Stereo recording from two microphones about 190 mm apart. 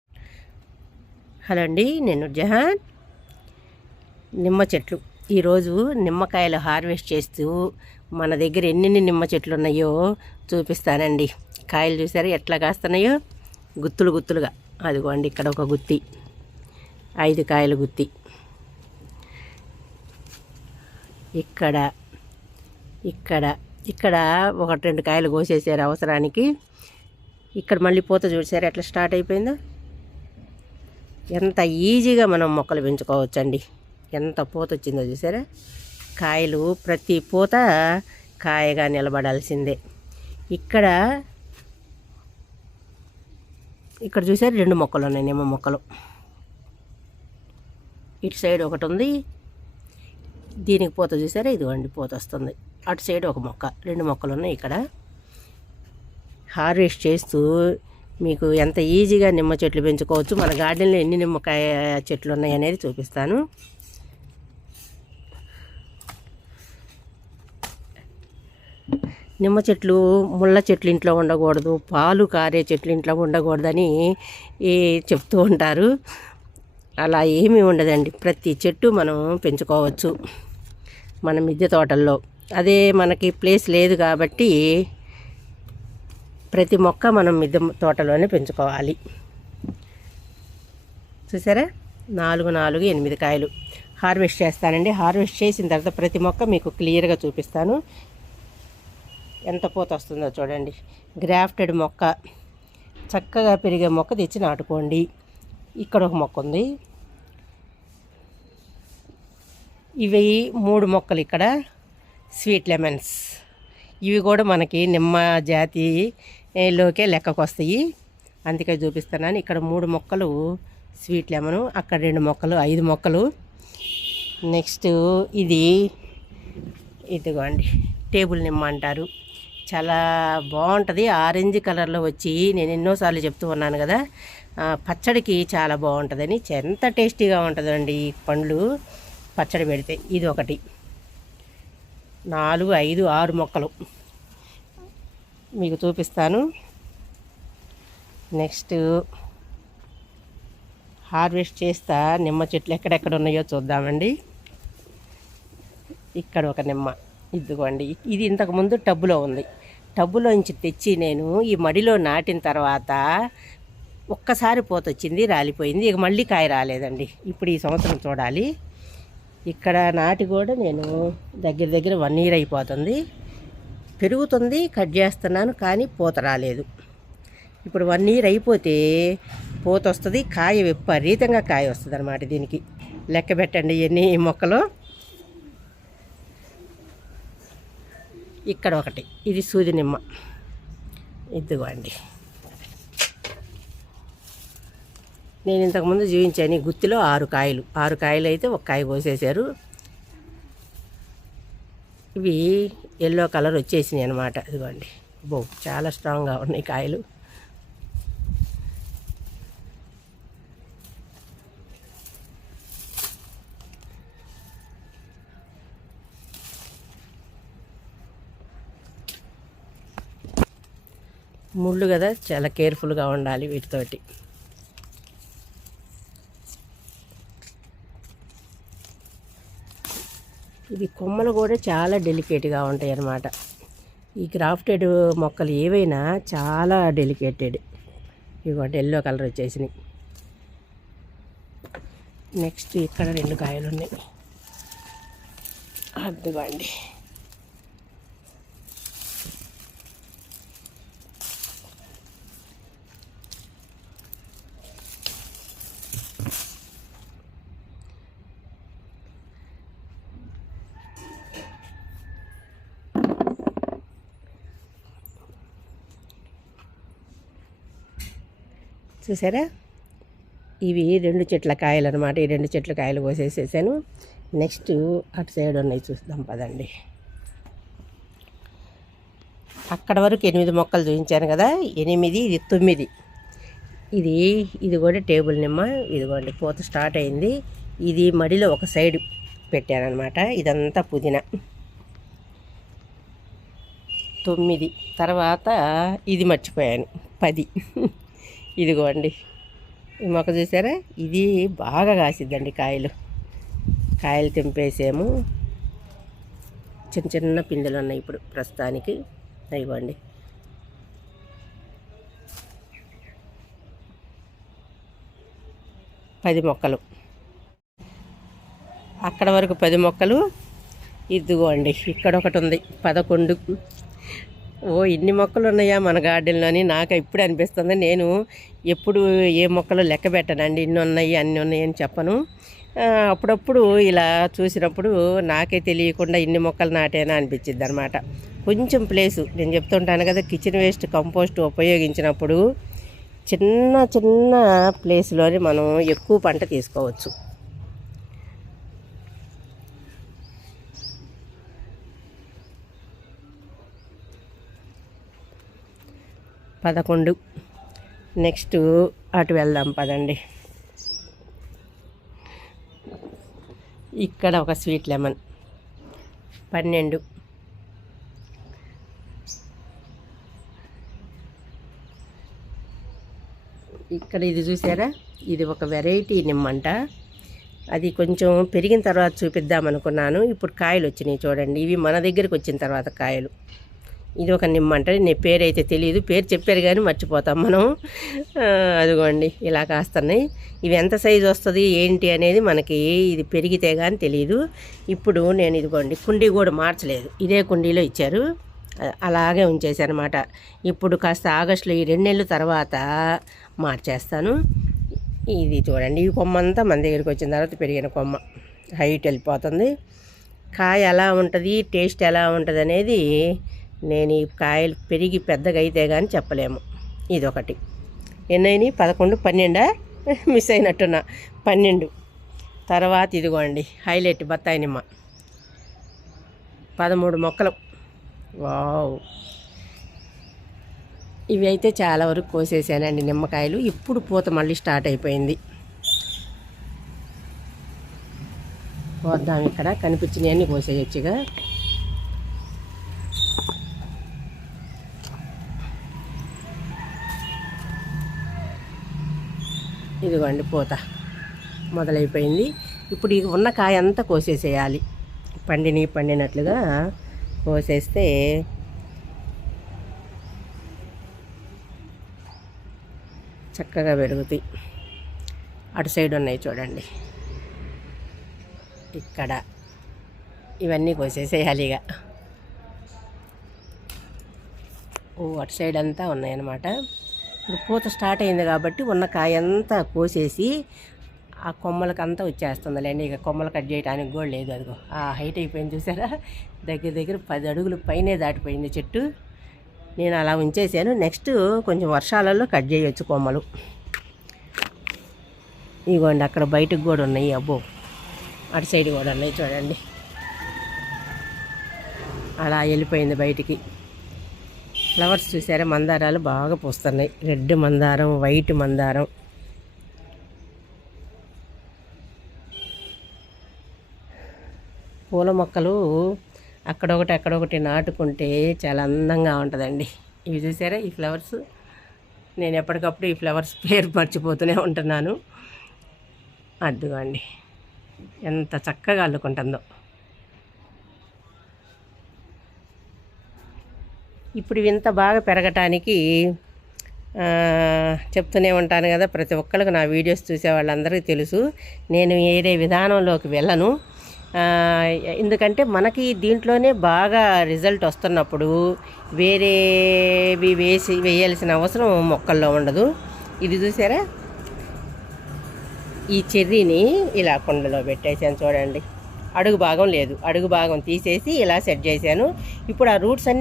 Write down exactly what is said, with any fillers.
Hello అండి, నేను జహాన్. నిమ్మ చెట్లు ఈరోజు నిమ్మకాయలు హార్వెస్ట్ చేస్తూ మన దగ్గర ఎన్నెన్ని నిమ్మ చెట్లు ఉన్నాయో చూపిస్తానండి. కాయలు చూసారు ఎట్లా కాస్తున్నాయో, గుత్తులు గుత్తులుగా. అదిగోండి ఇక్కడ ఒక గుత్తి, ఐదు కాయల గుత్తి. ఇక్కడ ఇక్కడ ఇక్కడ ఒకటి రెండు కాయలు కోసేసారు అవసరానికి. ఇక్కడ మళ్ళీ పూత చూసారు ఎట్లా స్టార్ట్ అయిపోయిందో. ఎంత ఈజీగా మనం మొక్కలు పెంచుకోవచ్చండి. ఎంత పూత వచ్చిందో చూసారా. కాయలు ప్రతి పూత కాయగా నిలబడాల్సిందే. ఇక్కడ ఇక్కడ చూసారు రెండు మొక్కలు ఉన్నాయి, నిమ్మ మొక్కలు. ఇటు సైడ్ ఒకటి ఉంది, దీనికి పూత చూసారా, ఇదిగోండి పూత వస్తుంది. అటు సైడ్ ఒక మొక్క, రెండు మొక్కలు ఉన్నాయి. ఇక్కడ హార్వెస్ట్ చేస్తూ మీకు ఎంత ఈజీగా నిమ్మ చెట్లు పెంచుకోవచ్చు, మన గార్డెన్లో ఎన్ని నిమ్మకాయ చెట్లు ఉన్నాయి అనేది చూపిస్తాను. నిమ్మ చెట్లు ముళ్ళ చెట్లు ఇంట్లో ఉండకూడదు, పాలు కారే చెట్లు ఇంట్లో ఉండకూడదని ఈ చెప్తూ ఉంటారు. అలా ఏమీ ఉండదండి, ప్రతి చెట్టు మనం పెంచుకోవచ్చు మన మిద్దె తోటల్లో. అదే మనకి ప్లేస్ లేదు కాబట్టి ప్రతి మొక్క మనం మిద్దె తోటలోనే పెంచుకోవాలి. చూసారా, నాలుగు నాలుగు ఎనిమిది కాయలు హార్వెస్ట్ చేస్తానండి. హార్వెస్ట్ చేసిన తర్వాత ప్రతి మొక్క మీకు క్లియర్గా చూపిస్తాను. ఎంత పూత వస్తుందో చూడండి. గ్రాఫ్టెడ్ మొక్క, చక్కగా పెరిగే మొక్క తెచ్చి నాటుకోండి. ఇక్కడ ఒక మొక్క ఉంది. ఇవి మూడు మొక్కలు ఇక్కడ స్వీట్ లెమన్స్. ఇవి కూడా మనకి నిమ్మ జాతిలోకే లెక్కకు వస్తాయి, అందుకే చూపిస్తున్నాను. ఇక్కడ మూడు మొక్కలు స్వీట్ లెమను, అక్కడ రెండు మొక్కలు, ఐదు మొక్కలు. నెక్స్ట్ ఇది ఇదిగోండి టేబుల్ నిమ్మ అంటారు. చాలా బాగుంటుంది, ఆరెంజ్ కలర్లో వచ్చి నేను ఎన్నోసార్లు చెప్తూ ఉన్నాను కదా, పచ్చడికి చాలా బాగుంటుందని. ఎంత టేస్టీగా ఉంటుందండి పండ్లు పచ్చడి పెడితే. ఇది ఒకటి, నాలుగు ఐదు ఆరు మొక్కలు మీకు చూపిస్తాను. నెక్స్ట్ హార్వెస్ట్ చేస్తా నిమ్మ చెట్లు ఎక్కడెక్కడ ఉన్నాయో చూద్దామండి. ఇక్కడ ఒక నిమ్మ, ఇదిగోండి. ఇది ఇంతకుముందు టబ్బులో ఉంది. టబ్బులోంచి తెచ్చి నేను ఈ మడిలో నాటిన తర్వాత ఒక్కసారి పూత వచ్చింది, రాలిపోయింది. ఇక మళ్ళీ కాయ రాలేదండి. ఇప్పుడు ఈ సంవత్సరం చూడాలి. ఇక్కడ నాటి కూడా నేను దగ్గర దగ్గర వన్ ఇయర్ అయిపోతుంది. పెరుగుతుంది, కట్ చేస్తున్నాను, కానీ పూత రాలేదు. ఇప్పుడు వన్ ఇయర్ అయిపోతే పూత వస్తుంది, కాయ విపరీతంగా కాయ వస్తుంది అన్నమాట. దీనికి లెక్క పెట్టండి ఎన్ని మొక్కలు. ఇక్కడ ఒకటి, ఇది సూది నిమ్మ, ఇదిగోండి. నేను ఇంతకుముందు చూపించాను. ఈ గుత్తిలో ఆరు కాయలు ఆరు కాయలు అయితే ఒక కాయ కోసేశారు. ఇవి ఎల్లో కలర్ వచ్చేసినాయి అనమాట. ఇదిగోండి, బో చాలా స్ట్రాంగ్గా ఉన్నాయి కాయలు. ముళ్ళు కదా, చాలా కేర్ఫుల్గా ఉండాలి వీటితోటి. ఇవి కొమ్మలు కూడా చాలా డెలికేట్గా ఉంటాయి అన్నమాట. ఈ గ్రాఫ్టెడ్ మొక్కలు ఏవైనా చాలా డెలికేటెడ్. ఇవ్వండి ఎల్లో కలర్ వచ్చేసినాయి. నెక్స్ట్ ఇక్కడ రెండు కాయలు ఉన్నాయి, అదిగోండి. చూసారా, ఇవి రెండు చెట్ల కాయలు అనమాట. ఈ రెండు చెట్ల కాయలు కోసేసేసాను. నెక్స్ట్ అటు సైడ్ ఉన్నాయి, చూద్దాం పదండి. అక్కడ వరకు ఎనిమిది మొక్కలు చూపించాను కదా, ఎనిమిది ఇది తొమ్మిది. ఇది ఇది కూడా టేబుల్ నిమ్మ. ఇదిగోండి పూత స్టార్ట్ అయింది. ఇది మడిలో ఒక సైడ్ పెట్టానమాట. ఇదంతా పుదీనా. తొమ్మిది. తర్వాత ఇది మర్చిపోయాను, పది. ఇదిగోండి ఈ మొక్క చూసారా, ఇది బాగా కాసిద్దండి కాయలు. కాయలు తెంపేసాము, చిన్న చిన్న పిందెలు ఉన్నాయి ఇప్పుడు ప్రస్తుతానికి. ఇదిగోండి పది మొక్కలు, అక్కడ వరకు పది మొక్కలు. ఇదిగోండి ఇక్కడ ఒకటి ఉంది, పదకొండు. ఓ ఇన్ని మొక్కలు ఉన్నాయా మన గార్డెన్లోని నాకు ఇప్పుడు అనిపిస్తుంది. నేను ఎప్పుడు ఏ మొక్కలు లెక్క పెట్టనండి, ఇన్ని ఉన్నాయి అన్ని ఉన్నాయి అని చెప్పను. అప్పుడప్పుడు ఇలా చూసినప్పుడు నాకే తెలియకుండా ఇన్ని మొక్కలు నాటేనా అనిపించింది అనమాట. కొంచెం ప్లేసు నేను చెప్తుంటాను కదా, కిచెన్ వేస్ట్ కంపోస్ట్ ఉపయోగించినప్పుడు చిన్న చిన్న ప్లేస్లోనే మనం ఎక్కువ పంట తీసుకోవచ్చు. పదకొండు. నెక్స్ట్ అటు వెళ్దాం పదండి. ఇక్కడ ఒక స్వీట్ లెమన్, పన్నెండు. ఇక్కడ ఇది చూసారా, ఇది ఒక వెరైటీ నిమ్మంట. అది కొంచెం పెరిగిన తర్వాత చూపిద్దామనుకున్నాను. ఇప్పుడు కాయలు వచ్చినాయి చూడండి, ఇవి మన దగ్గరికి వచ్చిన తర్వాత కాయలు. ఇది ఒక నిమ్మంట, నేను పేరు అయితే తెలియదు, పేరు చెప్పారు కానీ మర్చిపోతాం మనం. అదిగోండి ఇలా కాస్తున్నాయి. ఇవి ఎంత సైజు వస్తుంది ఏంటి అనేది మనకి ఇది పెరిగితే కానీ తెలియదు. ఇప్పుడు నేను ఇదిగోండి కుండీ కూడా మార్చలేదు, ఇదే కుండీలో ఇచ్చారు, అలాగే ఉంచేసాను అనమాట. ఇప్పుడు కాస్త ఆగస్టులో ఈ రెండు నెలల తర్వాత మార్చేస్తాను. ఇది చూడండి, ఈ కొమ్మ అంతా మన దగ్గరికి వచ్చిన తర్వాత పెరిగిన కొమ్మ, హైట్ వెళ్ళిపోతుంది. కాయ ఎలా ఉంటుంది, టేస్ట్ ఎలా ఉంటుంది అనేది నేను ఈ కాయలు పెరిగి పెద్దగా అయితే కానీ చెప్పలేము. ఇదొకటి. ఎన్నైనా పదకొండు, పన్నెండా మిస్ అయినట్టున్నా, పన్నెండు. తర్వాత ఇదిగోండి హైలైట్ బత్తాయి నిమ్మ, పదమూడు మొక్కలు. వావ్, ఇవి అయితే చాలా వరకు కోసేసానండి నిమ్మకాయలు. ఇప్పుడు పూత మళ్ళీ స్టార్ట్ అయిపోయింది. పోద్దాం, ఇక్కడ కనిపించినవన్నీ కోసేయచ్చుగా. ఇదిగోండి పూత మొదలైపోయింది. ఇప్పుడు ఈ ఉన్న కాయ అంతా కోసేసేయాలి, పండిని పండినట్లుగా కోసేస్తే చక్కగా పెరుగుతాయి. అటు సైడ్ ఉన్నాయి చూడండి, ఇక్కడ ఇవన్నీ కోసేసేయాలి ఇక. ఓ అటు సైడ్ అంతా ఉన్నాయన్నమాట. ఇప్పుడు పూత స్టార్ట్ అయింది కాబట్టి ఉన్న కాయ అంతా కోసేసి ఆ కొమ్మలకి అంతా వచ్చేస్తుందిలేండి. ఇక కొమ్మలు కట్ చేయడానికి కూడా లేదు. అదిగో ఆ హైట్ అయిపోయింది చూసారా, దగ్గర దగ్గర పది అడుగులు పైనే దాటిపోయింది చెట్టు. నేను అలా ఉంచేసాను. నెక్స్ట్ కొంచెం వర్షాలలో కట్ చేయొచ్చు కొమ్మలు. ఇదిగోండి అక్కడ బయటకు కూడా ఉన్నాయి, అబ్బో అటు సైడ్ కూడా ఉన్నాయి చూడండి, అలా వెళ్ళిపోయింది బయటికి. ఫ్లవర్స్ చూసారా, మందారాలు బాగా పూస్తున్నాయి, రెడ్ మందారం, వైట్ మందారం. పూల మొక్కలు అక్కడొకటి అక్కడొకటి నాటుకుంటే చాలా అందంగా ఉంటుందండి. ఇవి చూసారా ఈ ఫ్లవర్స్, నేను ఎప్పటికప్పుడు ఈ ఫ్లవర్స్ పేరు మర్చిపోతూనే ఉంటున్నాను. అడ్డుగోండి ఎంత చక్కగా అల్లుకుంటుందో. ఇప్పుడు ఇంత బాగా పెరగటానికి చెప్తూనే ఉంటాను కదా, ప్రతి ఒక్కరికి నా వీడియోస్ చూసే వాళ్ళందరికీ తెలుసు, నేను వేరే విధానంలోకి వెళ్ళను. ఎందుకంటే మనకి దీంట్లోనే బాగా రిజల్ట్ వస్తున్నప్పుడు వేరేవి వేసి వేయాల్సిన అవసరం మొక్కల్లో ఉండదు. ఇది చూసారా, ఈ చెర్రీని ఇలా కుండలో పెట్టేసాను చూడండి, అడుగు భాగం లేదు, అడుగు భాగం తీసేసి ఇలా సెట్ చేశాను. ఇప్పుడు ఆ రూట్స్ అన్ని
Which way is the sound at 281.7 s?
Centre (ahead or behind).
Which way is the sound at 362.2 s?
Centre (ahead or behind).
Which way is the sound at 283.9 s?
Centre (ahead or behind).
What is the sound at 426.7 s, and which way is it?
A man's voice, 5° right (ahead or behind).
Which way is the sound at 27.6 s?
5° right (ahead or behind).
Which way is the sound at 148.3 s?
5° right (ahead or behind).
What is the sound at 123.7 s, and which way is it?
Fire alarm, 15° left (ahead or behind).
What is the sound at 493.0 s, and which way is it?
Speech, 15° right (ahead or behind).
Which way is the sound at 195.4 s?
5° right (ahead or behind).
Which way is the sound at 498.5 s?
30° left (ahead or behind).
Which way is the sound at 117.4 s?
5° left (ahead or behind).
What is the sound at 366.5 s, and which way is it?
Speech, 5° right (ahead or behind).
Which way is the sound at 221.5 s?
5° left (ahead or behind).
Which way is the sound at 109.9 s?
5° right (ahead or behind).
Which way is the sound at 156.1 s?
5° right (ahead or behind).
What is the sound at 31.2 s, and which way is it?
Speech, centre (ahead or behind).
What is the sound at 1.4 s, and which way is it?
Speech, centre (ahead or behind).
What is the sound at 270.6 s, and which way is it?
Speech, centre (ahead or behind).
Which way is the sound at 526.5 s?
5° left (ahead or behind).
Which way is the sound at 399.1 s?
5° right (ahead or behind).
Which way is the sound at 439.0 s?
20° right (ahead or behind).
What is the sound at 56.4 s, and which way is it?
Speech, centre (ahead or behind).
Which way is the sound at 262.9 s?
10° right (ahead or behind).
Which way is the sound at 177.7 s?
10° right (ahead or behind).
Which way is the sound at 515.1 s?
10° left (ahead or behind).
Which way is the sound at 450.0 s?
Centre (ahead or behind).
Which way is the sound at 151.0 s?
Centre (ahead or behind).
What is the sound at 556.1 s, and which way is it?
A woman's voice, 5° left (ahead or behind).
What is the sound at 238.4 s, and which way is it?
Speech, centre (ahead or behind).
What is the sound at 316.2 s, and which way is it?
Speech, centre (ahead or behind).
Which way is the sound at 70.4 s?
Centre (ahead or behind).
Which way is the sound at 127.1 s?
Centre (ahead or behind).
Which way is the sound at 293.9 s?
10° right (ahead or behind).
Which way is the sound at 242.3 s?
Centre (ahead or behind).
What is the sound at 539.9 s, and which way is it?
A woman's voice, centre (ahead or behind).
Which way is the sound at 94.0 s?
5° right (ahead or behind).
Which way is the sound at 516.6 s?
5° left (ahead or behind).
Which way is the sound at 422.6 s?
Centre (ahead or behind).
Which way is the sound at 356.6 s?
5° left (ahead or behind).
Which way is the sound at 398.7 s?
Centre (ahead or behind).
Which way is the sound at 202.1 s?
5° right (ahead or behind).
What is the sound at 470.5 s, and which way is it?
Speech, 5° right (ahead or behind).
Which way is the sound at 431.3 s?
Centre (ahead or behind).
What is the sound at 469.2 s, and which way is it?
Speech, centre (ahead or behind).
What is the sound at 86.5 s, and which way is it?
Speech, 5° right (ahead or behind).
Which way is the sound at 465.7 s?
Centre (ahead or behind).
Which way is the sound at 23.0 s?
5° left (ahead or behind).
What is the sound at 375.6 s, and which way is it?
Speech, 15° right (ahead or behind).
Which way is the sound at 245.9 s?
5° left (ahead or behind).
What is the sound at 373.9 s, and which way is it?
Speech, 20° right (ahead or behind).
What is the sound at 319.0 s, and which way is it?
Speech, centre (ahead or behind).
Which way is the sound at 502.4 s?
15° left (ahead or behind).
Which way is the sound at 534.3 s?
5° right (ahead or behind).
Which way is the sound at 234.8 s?
5° right (ahead or behind).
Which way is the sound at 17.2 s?
5° right (ahead or behind).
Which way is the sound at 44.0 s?
10° left (ahead or behind).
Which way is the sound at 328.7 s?
5° right (ahead or behind).